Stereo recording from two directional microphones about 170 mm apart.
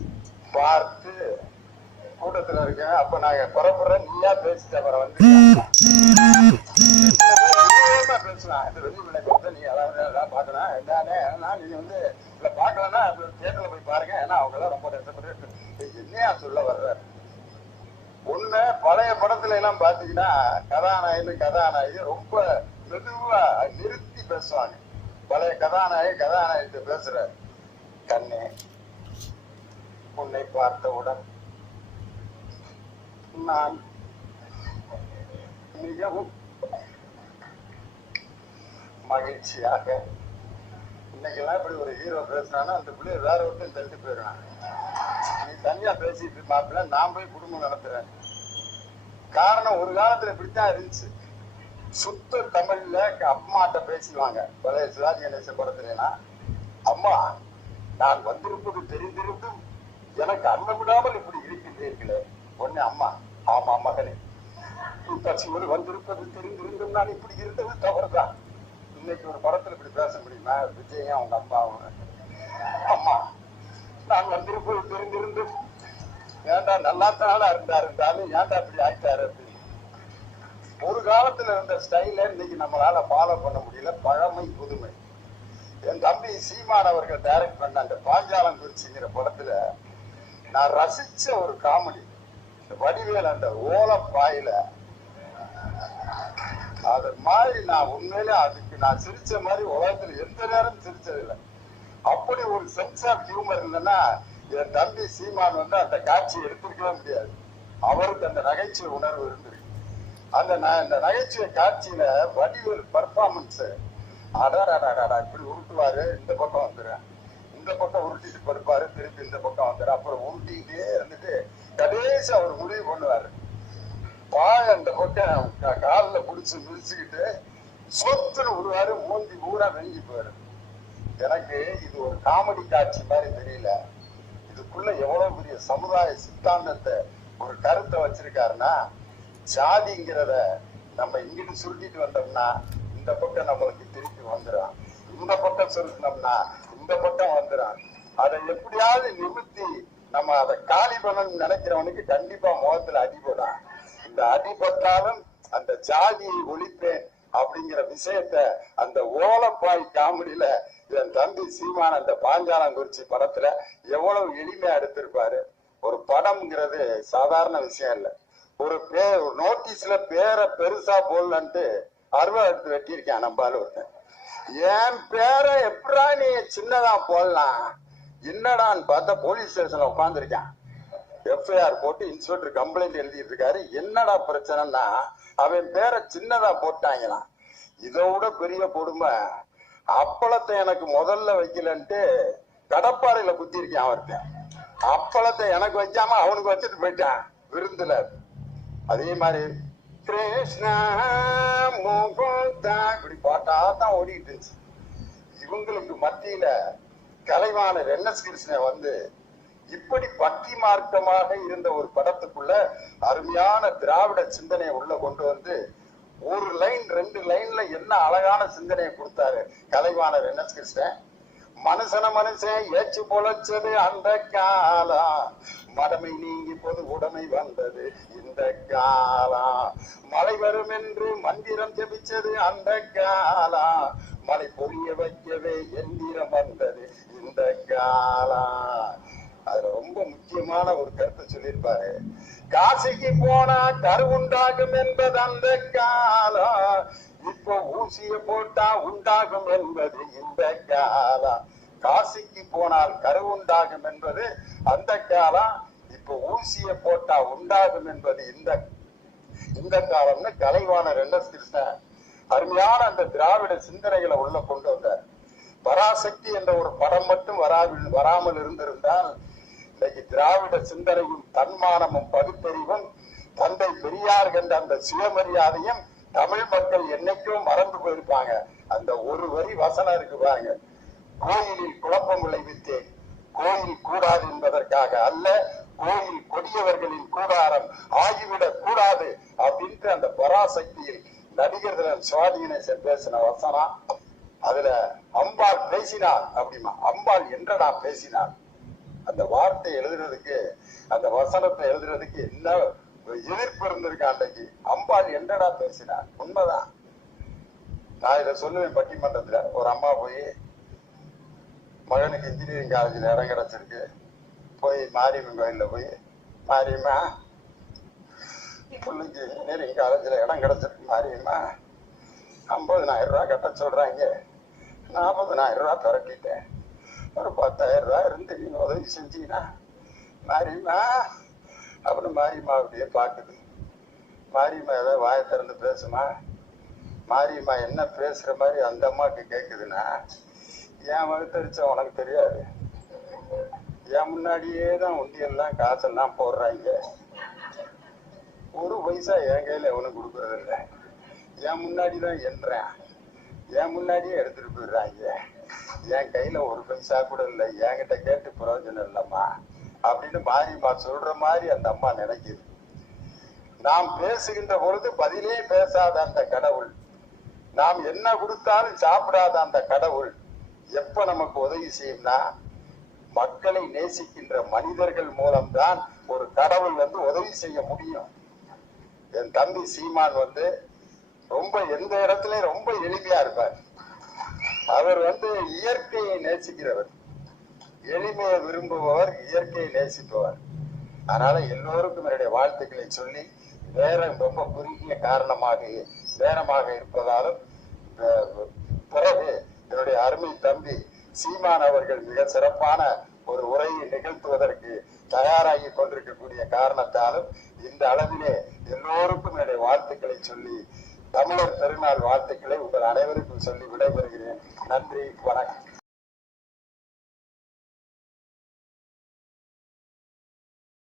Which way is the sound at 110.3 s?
15° left (ahead or behind).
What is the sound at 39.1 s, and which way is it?
Speech, 15° left (ahead or behind).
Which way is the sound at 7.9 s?
15° left (ahead or behind).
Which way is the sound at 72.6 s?
15° left (ahead or behind).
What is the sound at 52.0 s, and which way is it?
Speech, 15° left (ahead or behind).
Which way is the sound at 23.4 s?
15° left (ahead or behind).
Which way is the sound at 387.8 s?
15° left (ahead or behind).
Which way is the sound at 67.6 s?
15° left (ahead or behind).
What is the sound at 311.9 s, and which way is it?
Speech, 15° left (ahead or behind).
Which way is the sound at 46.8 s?
15° left (ahead or behind).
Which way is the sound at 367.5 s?
15° left (ahead or behind).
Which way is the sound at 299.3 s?
15° left (ahead or behind).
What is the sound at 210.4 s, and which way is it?
Male singing, 15° left (ahead or behind).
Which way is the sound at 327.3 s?
20° left (ahead or behind).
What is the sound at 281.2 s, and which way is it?
A man's voice, 15° left (ahead or behind).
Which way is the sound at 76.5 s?
15° left (ahead or behind).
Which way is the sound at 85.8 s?
15° left (ahead or behind).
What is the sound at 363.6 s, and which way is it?
A man's voice, 15° left (ahead or behind).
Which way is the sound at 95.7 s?
15° left (ahead or behind).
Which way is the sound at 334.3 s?
15° left (ahead or behind).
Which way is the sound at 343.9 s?
15° left (ahead or behind).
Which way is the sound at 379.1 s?
15° left (ahead or behind).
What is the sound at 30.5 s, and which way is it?
Speech, 15° left (ahead or behind).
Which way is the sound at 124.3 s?
15° left (ahead or behind).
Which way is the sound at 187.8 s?
15° left (ahead or behind).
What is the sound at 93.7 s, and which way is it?
A man's voice, 15° left (ahead or behind).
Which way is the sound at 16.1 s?
15° left (ahead or behind).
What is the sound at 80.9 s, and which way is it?
A man's voice, 15° left (ahead or behind).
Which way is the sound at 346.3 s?
15° left (ahead or behind).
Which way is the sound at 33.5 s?
15° left (ahead or behind).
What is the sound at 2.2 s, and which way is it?
A man's voice, 15° left (ahead or behind).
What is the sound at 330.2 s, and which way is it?
A man's voice, 15° left (ahead or behind).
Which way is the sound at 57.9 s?
15° left (ahead or behind).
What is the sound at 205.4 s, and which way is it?
A man's voice, 15° left (ahead or behind).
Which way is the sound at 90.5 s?
15° left (ahead or behind).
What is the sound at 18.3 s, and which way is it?
A man's voice, 15° left (ahead or behind).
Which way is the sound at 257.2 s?
15° left (ahead or behind).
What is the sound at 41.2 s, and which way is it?
Speech, 15° left (ahead or behind).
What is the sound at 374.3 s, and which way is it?
A man's voice, 15° left (ahead or behind).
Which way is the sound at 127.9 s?
15° left (ahead or behind).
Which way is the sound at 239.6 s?
10° left (ahead or behind).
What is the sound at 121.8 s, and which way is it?
A man's voice, 15° left (ahead or behind).